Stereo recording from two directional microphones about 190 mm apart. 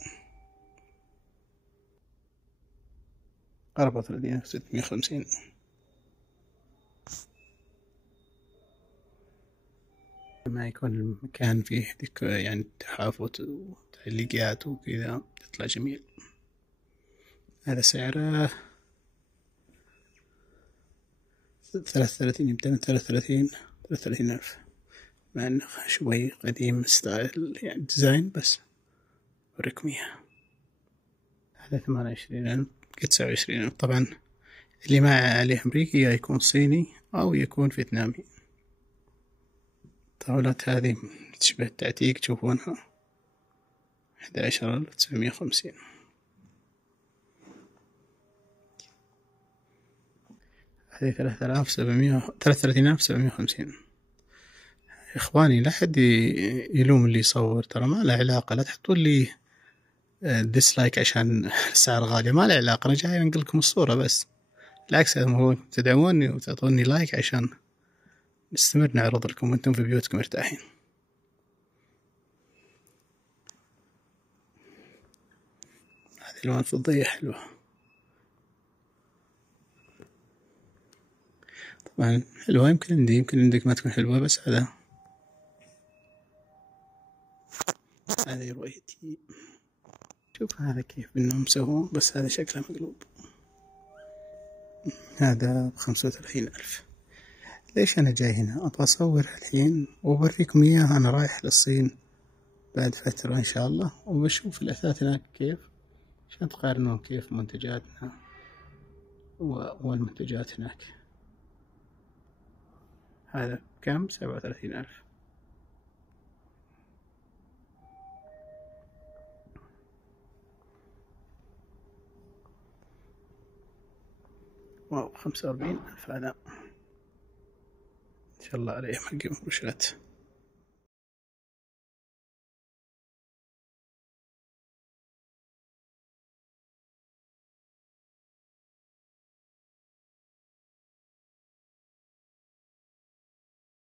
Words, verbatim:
أربعة وثلاثين ستمائة وخمسين. لما يكون المكان فيه يعني تحافظ وتعليقات وكذا يطلع جميل. هذا سعره ثلاثة وثلاثين يمكن ثلاثة وثلاثين ثلاثة وثلاثين ألف، مع إنه شوي قديم ستايل يعني ديزاين، بس أوريكم إياه. هذا ثمانية وعشرين ألف تسعة وعشرين ألف. طبعا اللي ما عليه أمريكي يا يكون صيني أو يكون فيتنامي. الطاولات هذه تشبه التعتيق تشوفونها أحد عشر ألف تسعمائة وخمسين. هذه ثلاثة آلاف سبعمائة ثلاثة وثلاثين ألف سبعمائة وخمسين. إخواني لا حد يلوم اللي يصور، ترى ما له علاقة، لا تحطوا لي ديسلايك عشان السعر غالي، ما له علاقة، أنا جاي أنقل لكم الصورة بس. بالعكس هو تدعموني وتعطوني لايك عشان نستمر نعرض لكم وانتم في بيوتكم مرتاحين. هذه الوان فضية حلوة. طبعا حلوة، يمكن عندي يمكن عندك ما تكون حلوة، بس هذا هذه رؤيتي. شوف هذا كيف انهم سووه، بس هذا شكله مقلوب. هذا بخمسة وثلاثين ألف. ليش أنا جاي هنا؟ أبغى أصور الحين وأوريكم إياه. أنا رايح للصين بعد فترة إن شاء الله، وبشوف الأثاث هناك كيف، عشان تقارنون كيف منتجاتنا والمنتجات هناك. هذا كم؟ سبعة وثلاثين ألف. واو، خمسة وأربعين ألف. هذا إن شاء الله عليه حق مفروشات.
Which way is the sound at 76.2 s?
Centre (ahead or behind).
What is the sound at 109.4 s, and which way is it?
Speech, 25° left (ahead or behind).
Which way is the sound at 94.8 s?
15° left (ahead or behind).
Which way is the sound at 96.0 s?
15° left (ahead or behind).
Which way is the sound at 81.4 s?
Centre (ahead or behind).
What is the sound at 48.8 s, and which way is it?
Music, centre (ahead or behind).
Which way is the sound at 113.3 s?
10° left (ahead or behind).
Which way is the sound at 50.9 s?
5° right (ahead or behind).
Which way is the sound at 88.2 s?
5° right (ahead or behind).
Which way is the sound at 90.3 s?
Centre (ahead or behind).